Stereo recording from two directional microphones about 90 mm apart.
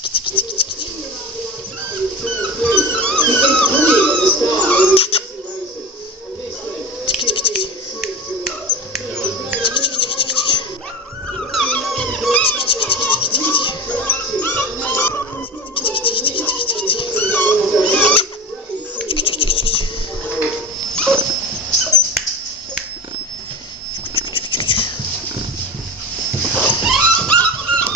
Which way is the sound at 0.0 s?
70° left (ahead or behind).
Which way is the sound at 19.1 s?
85° left.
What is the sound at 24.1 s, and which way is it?
Scratch, 75° left (ahead or behind).